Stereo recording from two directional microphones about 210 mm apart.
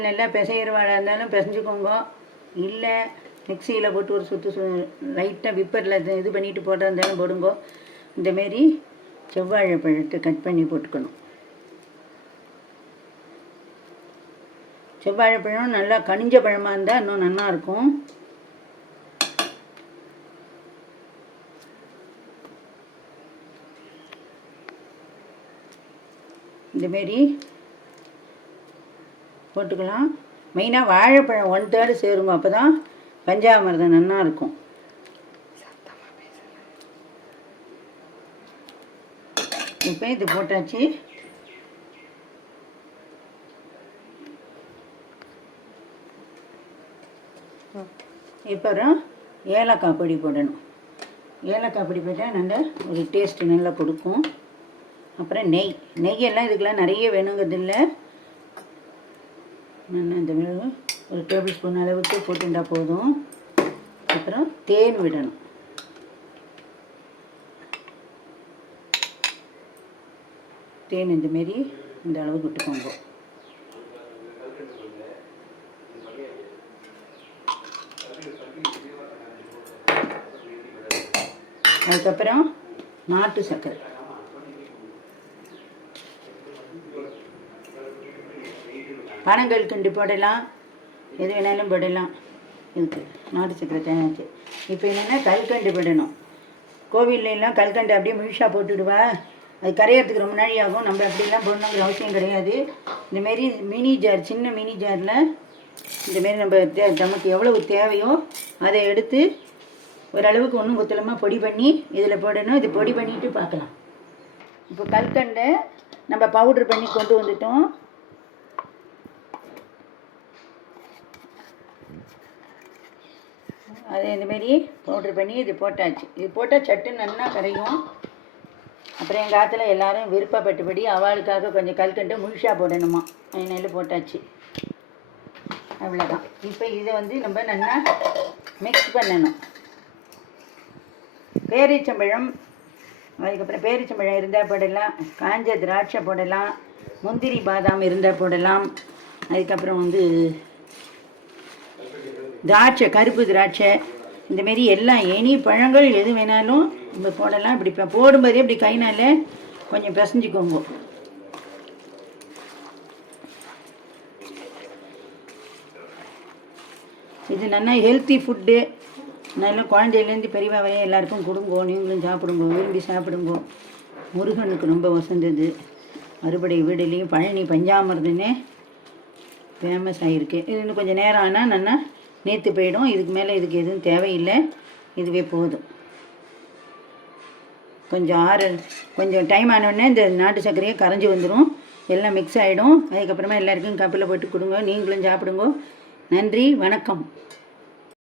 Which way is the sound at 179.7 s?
50° right (ahead or behind).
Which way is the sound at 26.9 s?
50° right (ahead or behind).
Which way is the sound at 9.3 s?
45° right (ahead or behind).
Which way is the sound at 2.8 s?
55° right (ahead or behind).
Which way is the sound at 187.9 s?
45° right (ahead or behind).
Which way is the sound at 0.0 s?
50° right (ahead or behind).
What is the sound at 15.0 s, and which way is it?
Speech, 45° right (ahead or behind).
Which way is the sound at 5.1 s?
50° right (ahead or behind).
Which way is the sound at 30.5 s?
45° right (ahead or behind).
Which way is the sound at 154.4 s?
45° right (ahead or behind).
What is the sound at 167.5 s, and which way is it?
A woman's voice, 50° right (ahead or behind).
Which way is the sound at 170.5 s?
50° right (ahead or behind).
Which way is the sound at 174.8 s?
50° right (ahead or behind).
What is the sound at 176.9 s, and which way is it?
Speech, 50° right (ahead or behind).